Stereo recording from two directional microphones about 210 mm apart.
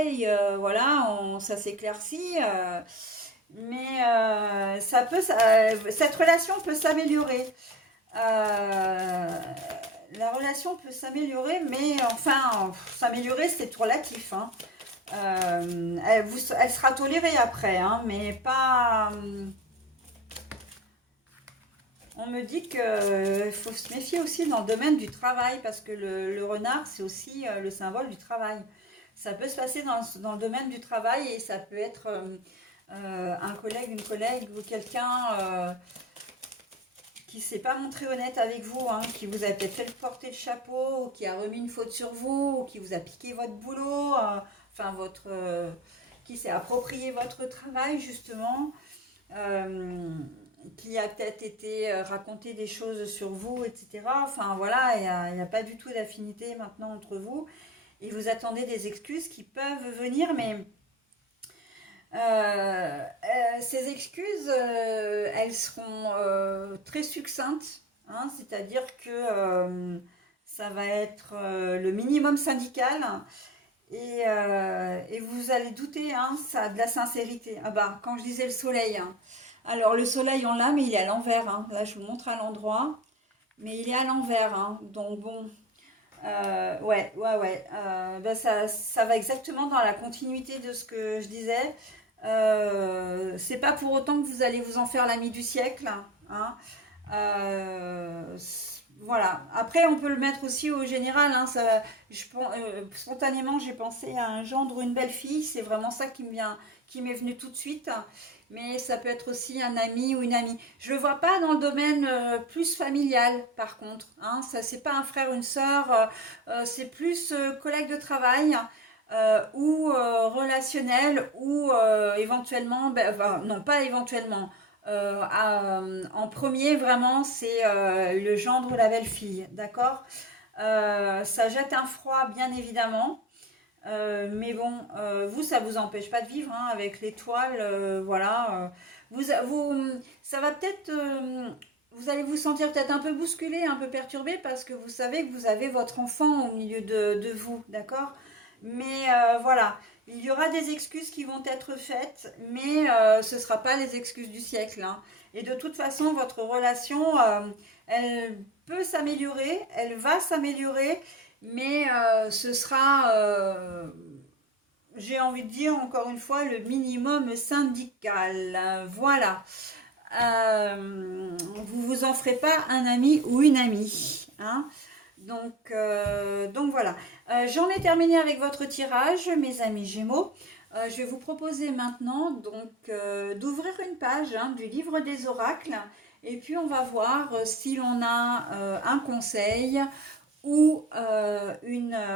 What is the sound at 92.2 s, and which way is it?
A man's voice, 45° right (ahead or behind).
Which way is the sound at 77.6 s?
45° right (ahead or behind).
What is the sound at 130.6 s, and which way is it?
Speech, 50° right (ahead or behind).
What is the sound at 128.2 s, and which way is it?
Speech, 45° right (ahead or behind).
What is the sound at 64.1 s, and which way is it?
Speech, 50° right (ahead or behind).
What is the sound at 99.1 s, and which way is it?
A man's voice, 45° right (ahead or behind).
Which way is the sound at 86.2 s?
45° right (ahead or behind).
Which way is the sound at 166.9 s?
50° right (ahead or behind).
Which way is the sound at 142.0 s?
50° right (ahead or behind).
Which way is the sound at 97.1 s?
45° right (ahead or behind).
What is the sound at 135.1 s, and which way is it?
Speech, 45° right (ahead or behind).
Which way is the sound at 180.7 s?
50° right (ahead or behind).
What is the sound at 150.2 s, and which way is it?
Speech, 45° right (ahead or behind).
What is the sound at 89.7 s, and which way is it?
A man's voice, 45° right (ahead or behind).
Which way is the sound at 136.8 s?
45° right (ahead or behind).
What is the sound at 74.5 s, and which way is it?
Speech, 45° right (ahead or behind).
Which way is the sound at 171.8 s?
45° right (ahead or behind).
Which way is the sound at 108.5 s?
50° right (ahead or behind).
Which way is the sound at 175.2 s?
45° right (ahead or behind).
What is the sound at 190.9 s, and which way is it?
A woman's voice, 45° right (ahead or behind).